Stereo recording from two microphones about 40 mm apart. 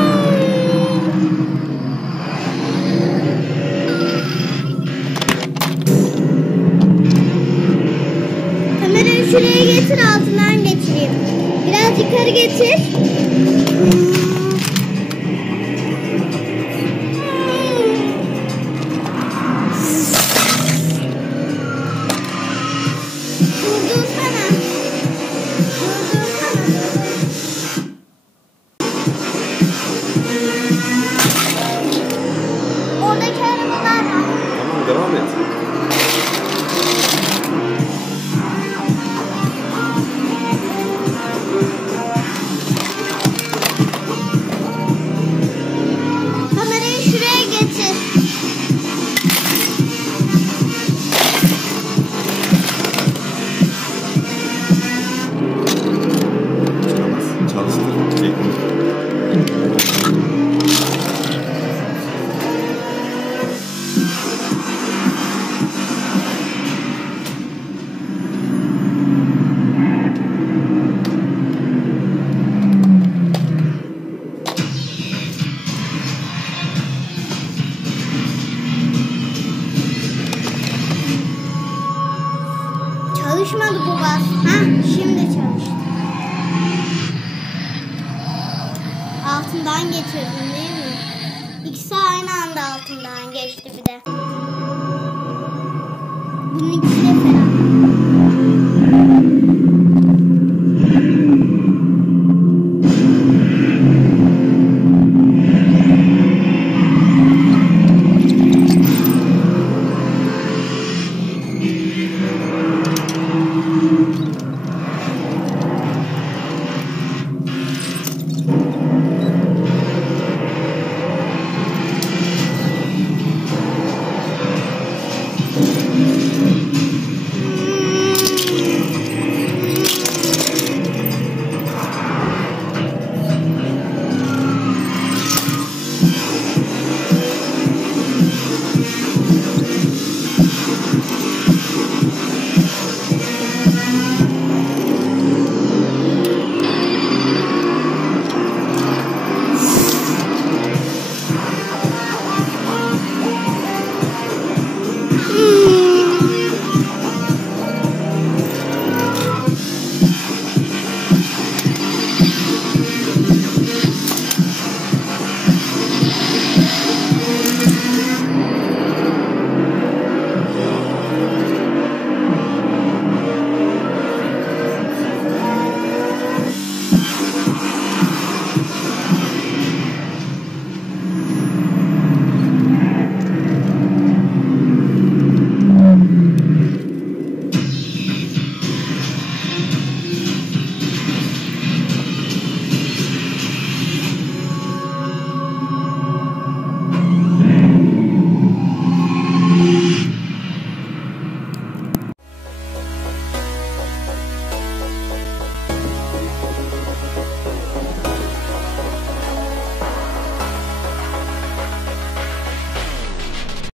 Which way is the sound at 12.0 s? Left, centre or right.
Centre.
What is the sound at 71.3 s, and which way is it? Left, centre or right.
Vehicle, centre.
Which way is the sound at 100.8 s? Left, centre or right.
Centre.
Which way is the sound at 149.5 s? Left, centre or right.
Centre.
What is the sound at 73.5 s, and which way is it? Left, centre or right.
Vehicle, centre.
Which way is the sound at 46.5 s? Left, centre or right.
Centre.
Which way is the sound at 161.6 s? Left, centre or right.
Centre.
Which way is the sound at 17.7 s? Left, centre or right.
Centre.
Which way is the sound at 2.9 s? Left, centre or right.
Centre.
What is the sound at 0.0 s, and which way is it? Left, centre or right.
Music, centre.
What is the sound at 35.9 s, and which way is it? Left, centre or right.
Coin, centre.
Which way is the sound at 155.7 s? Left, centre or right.
Centre.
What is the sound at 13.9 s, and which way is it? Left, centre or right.
Speech, centre.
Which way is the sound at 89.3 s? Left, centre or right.
Centre.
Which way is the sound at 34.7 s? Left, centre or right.
Centre.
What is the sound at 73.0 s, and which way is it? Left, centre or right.
Music, centre.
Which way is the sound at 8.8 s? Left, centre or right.
Centre.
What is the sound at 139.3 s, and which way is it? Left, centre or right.
Music, centre.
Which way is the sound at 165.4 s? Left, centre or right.
Centre.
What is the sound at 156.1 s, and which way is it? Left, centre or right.
Music, centre.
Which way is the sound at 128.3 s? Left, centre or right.
Centre.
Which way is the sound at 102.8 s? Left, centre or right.
Centre.